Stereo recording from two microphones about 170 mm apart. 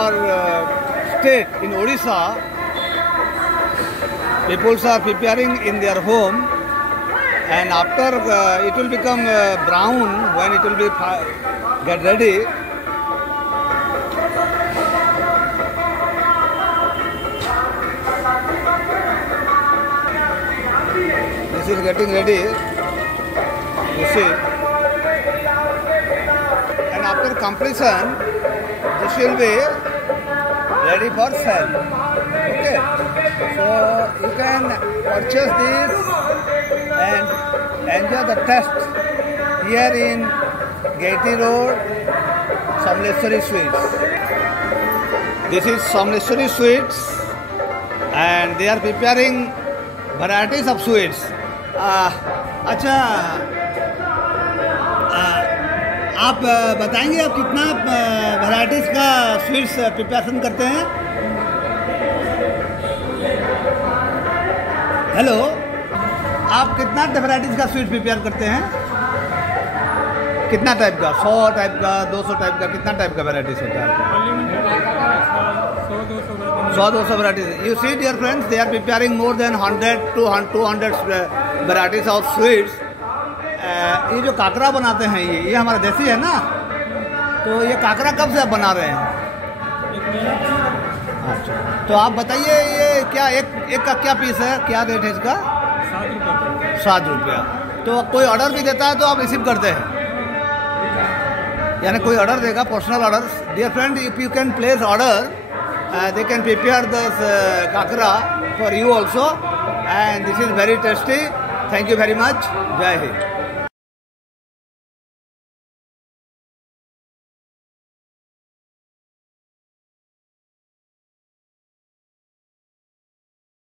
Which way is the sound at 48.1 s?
Centre (ahead or behind).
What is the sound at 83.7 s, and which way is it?
A man's voice, 10° right (ahead or behind).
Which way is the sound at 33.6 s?
10° right (ahead or behind).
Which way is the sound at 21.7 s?
5° right (ahead or behind).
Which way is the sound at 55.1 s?
Centre (ahead or behind).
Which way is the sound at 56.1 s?
Centre (ahead or behind).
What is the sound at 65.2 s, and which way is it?
A man's voice, centre (ahead or behind).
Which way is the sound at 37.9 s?
10° right (ahead or behind).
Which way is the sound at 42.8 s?
5° right (ahead or behind).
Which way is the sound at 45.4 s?
Centre (ahead or behind).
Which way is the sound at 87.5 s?
10° right (ahead or behind).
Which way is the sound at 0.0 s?
5° right (ahead or behind).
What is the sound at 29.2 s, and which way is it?
Speech, centre (ahead or behind).